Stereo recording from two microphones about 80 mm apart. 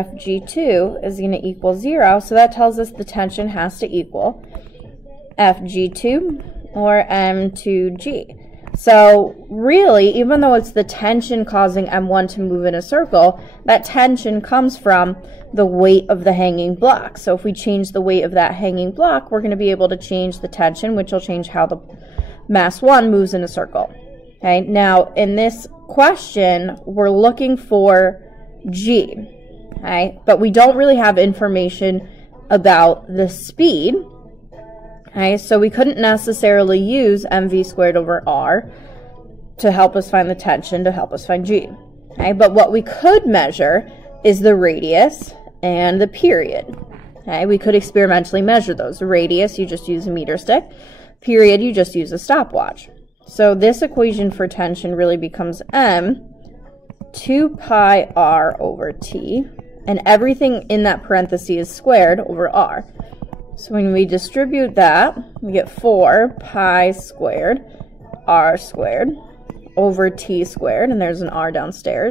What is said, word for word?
F G two is going to equal zero, so that tells us the tension has to equal F G two or M two G. So really, even though it's the tension causing M one to move in a circle, that tension comes from the weight of the hanging block. So if we change the weight of that hanging block, we're going to be able to change the tension, which will change how the mass one moves in a circle. Okay, now in this question, we're looking for G, okay, but we don't really have information about the speed. Okay, so we couldn't necessarily use mv squared over r to help us find the tension, to help us find G. Okay, but what we could measure is the radius and the period. Okay, we could experimentally measure those. The radius, you just use a meter stick. Period, you just use a stopwatch. So this equation for tension really becomes m two pi r over t, and everything in that parenthesis is squared over r. So when we distribute that, we get four pi squared r squared over t squared, and there's an r downstairs.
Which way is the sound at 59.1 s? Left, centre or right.
Left.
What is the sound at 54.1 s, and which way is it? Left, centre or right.
Speech, left.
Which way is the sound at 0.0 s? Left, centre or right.
Left.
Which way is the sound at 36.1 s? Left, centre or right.
Left.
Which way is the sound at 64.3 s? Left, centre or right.
Left.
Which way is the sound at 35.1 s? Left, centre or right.
Left.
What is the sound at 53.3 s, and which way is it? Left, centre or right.
Speech, left.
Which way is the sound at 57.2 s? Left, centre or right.
Left.